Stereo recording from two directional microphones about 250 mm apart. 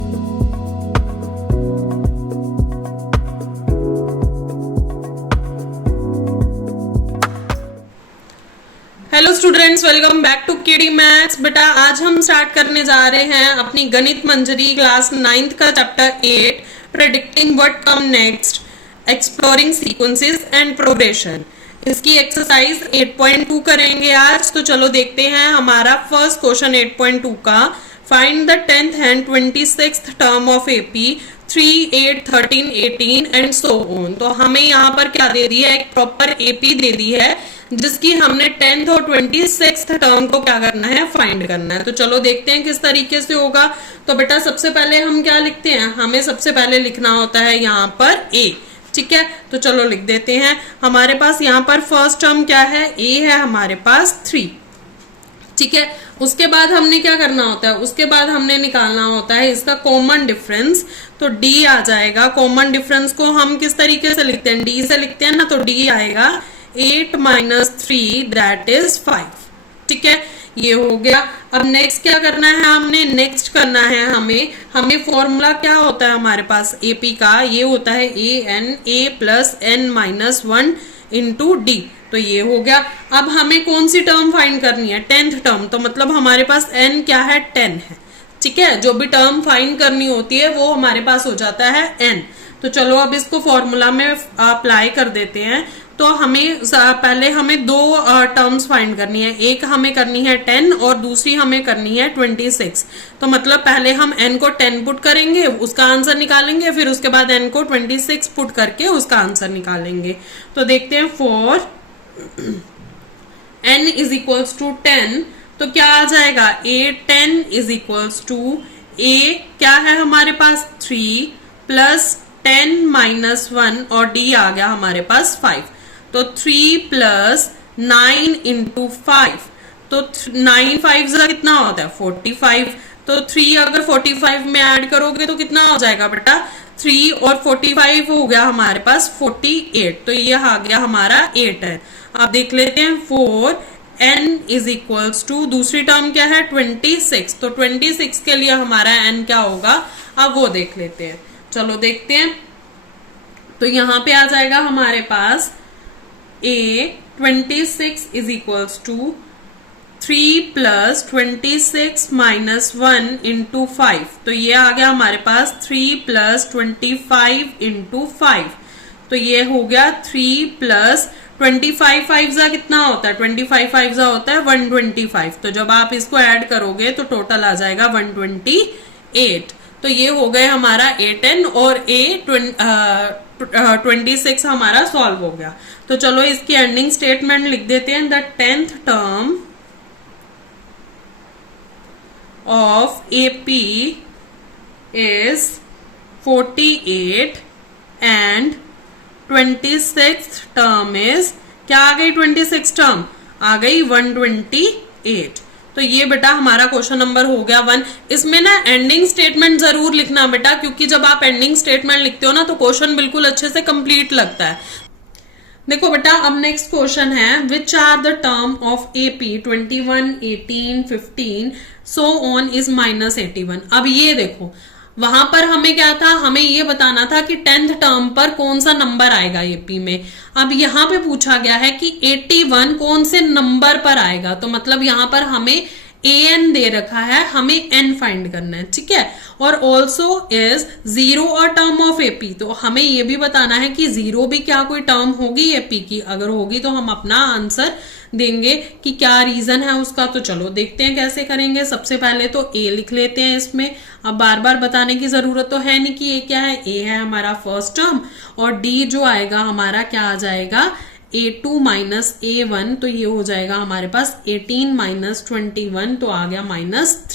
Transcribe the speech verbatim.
Hello students, welcome back to KD maths. बेटा आज हम स्टार्ट करने जा रहे हैं अपनी गणित मंजरी क्लास नाइन्थ का chapter eight, predicting what come next, exploring sequences and progression. इसकी एक्सरसाइज एट पॉइंट टू करेंगे आज। तो चलो देखते हैं हमारा first question eight point two का। Find the tenth and twenty sixth term of AP three, eight, thirteen, eighteen and so on. तो हमें यहाँ पर क्या दे दी है, एक प्रॉपर एपी दे दी है जिसकी हमने टेंथ और ट्वेंटी सिक्स्थ टर्म को क्या करना है, फाइंड करना है। तो चलो देखते हैं किस तरीके से होगा। तो बेटा सबसे पहले हम क्या लिखते हैं, हमें सबसे पहले लिखना होता है यहाँ पर ए, ठीक है। तो चलो लिख देते हैं। हमारे पास यहाँ पर फर्स्ट टर्म क्या है, ए है हमारे पास थ्री, ठीक है। उसके बाद हमने क्या करना होता है, उसके बाद हमने निकालना होता है इसका कॉमन डिफरेंस। तो डी आ जाएगा। कॉमन डिफरेंस को हम किस तरीके से लिखते हैं, डी से लिखते हैं ना। तो डी आएगा eight minus three that is five, ठीक है। ये हो गया। अब नेक्स्ट क्या करना है, हमने नेक्स्ट करना है हमें हमें फॉर्मूला क्या होता है हमारे पास एपी का, ये होता है A N A plus N minus one into D. तो ये हो गया। अब हमें कौन सी टर्म फाइंड करनी है, टेंथ टर्म। तो मतलब हमारे पास एन क्या है, टेन है, ठीक है। जो भी टर्म फाइंड करनी होती है वो हमारे पास हो जाता है एन। तो चलो अब इसको फॉर्मूला में अप्लाई कर देते हैं। तो हमें पहले हमें दो टर्म्स फाइंड करनी है, एक हमें करनी है टेन और दूसरी हमें करनी है ट्वेंटी सिक्स। तो मतलब पहले हम n को टेन पुट करेंगे, उसका आंसर निकालेंगे, फिर उसके बाद n को ट्वेंटी सिक्स पुट करके उसका आंसर निकालेंगे। तो देखते हैं for n is equals to ten, तो क्या आ जाएगा, ए टेन इज इक्वल्स टू ए क्या है हमारे पास three plus ten minus one और डी आ गया हमारे पास फाइव। तो three plus nine into five, तो नाइन फाइव से कितना होता है फोर्टी फाइव। तो थ्री अगर फोर्टी फाइव में ऐड करोगे तो कितना हो जाएगा बेटा, थ्री और फोर्टी फाइव हो गया हमारे पास फोर्टी एट। तो ये आ गया हमारा एट है। अब देख लेते हैं four n is equals to दूसरी टर्म क्या है ट्वेंटी सिक्स। तो ट्वेंटी सिक्स के लिए हमारा n क्या होगा, अब वो देख लेते हैं। चलो देखते हैं। तो यहाँ पे आ जाएगा हमारे पास a twenty six is equals to three plus twenty six minus one into five. तो ये आ गया हमारे पास three plus twenty five into five. तो ये हो गया three plus twenty five five जा कितना होता है, ट्वेंटी फाइव फाइव जा होता है वन ट्वेंटी फाइव। तो जब आप इसको ऐड करोगे तो टोटल आ जाएगा वन ट्वेंटी एट। तो ये हो गए हमारा ए टेन और ए ट्वेंटी सिक्स हमारा सॉल्व हो गया। तो चलो इसकी एंडिंग स्टेटमेंट लिख देते हैं। The tenth term of AP is forty eight and twenty six term is क्या आ गई, ट्वेंटी सिक्स टर्म आ गई वन ट्वेंटी एट। तो ये बेटा हमारा क्वेश्चन नंबर हो गया वन। इसमें ना एंडिंग स्टेटमेंट जरूर लिखना बेटा, क्योंकि जब आप एंडिंग स्टेटमेंट लिखते हो ना तो क्वेश्चन बिल्कुल अच्छे से कंप्लीट लगता है। देखो बेटा अब नेक्स्ट क्वेश्चन है, which are the term of AP twenty one, eighteen, fifteen so on is minus eighty one. अब ये देखो वहां पर हमें क्या था, हमें ये बताना था कि टेंथ टर्म पर कौन सा नंबर आएगा एपी में। अब यहाँ पे पूछा गया है कि एटी वन कौन से नंबर पर आएगा। तो मतलब यहाँ पर हमें ए एन दे रखा है, हमें एन फाइंड करना है, ठीक है। और also is zero a term of AP. तो हमें ये भी बताना है कि जीरो भी क्या कोई टर्म होगी एपी की, अगर होगी तो हम अपना आंसर देंगे कि क्या रीजन है उसका। तो चलो देखते हैं कैसे करेंगे। सबसे पहले तो ए लिख लेते हैं इसमें। अब बार बार बताने की जरूरत तो है नहीं कि ए क्या है, ए है हमारा फर्स्ट टर्म और डी जो आएगा हमारा क्या आ जाएगा ए टू माइनस ए वन। तो ये हो जाएगा हमारे पास एटीन माइनस ट्वेंटी वन, तो आ गया माइनस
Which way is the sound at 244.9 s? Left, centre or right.
Left.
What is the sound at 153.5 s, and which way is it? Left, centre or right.
Speech, left.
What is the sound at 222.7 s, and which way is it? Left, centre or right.
A woman's voice, left.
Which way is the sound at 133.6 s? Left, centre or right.
Left.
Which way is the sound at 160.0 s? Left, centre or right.
Left.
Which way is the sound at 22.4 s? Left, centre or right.
Left.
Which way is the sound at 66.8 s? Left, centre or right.
Left.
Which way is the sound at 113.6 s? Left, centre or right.
Left.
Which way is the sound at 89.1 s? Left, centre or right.
Left.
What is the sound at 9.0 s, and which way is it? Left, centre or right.
Speech, left.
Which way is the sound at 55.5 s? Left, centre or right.
Left.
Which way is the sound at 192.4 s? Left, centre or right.
Left.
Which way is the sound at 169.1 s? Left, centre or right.
Left.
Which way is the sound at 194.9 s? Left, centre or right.
Left.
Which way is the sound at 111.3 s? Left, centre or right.
Left.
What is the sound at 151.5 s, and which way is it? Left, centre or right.
Speech, left.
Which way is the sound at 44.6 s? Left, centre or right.
Left.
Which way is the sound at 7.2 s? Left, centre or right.
Centre.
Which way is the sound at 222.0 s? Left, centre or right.
Left.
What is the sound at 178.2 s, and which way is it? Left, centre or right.
Speech, left.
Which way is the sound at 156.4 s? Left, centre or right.
Left.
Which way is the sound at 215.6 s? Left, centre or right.
Left.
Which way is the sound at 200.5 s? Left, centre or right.
Left.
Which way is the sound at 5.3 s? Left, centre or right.
Centre.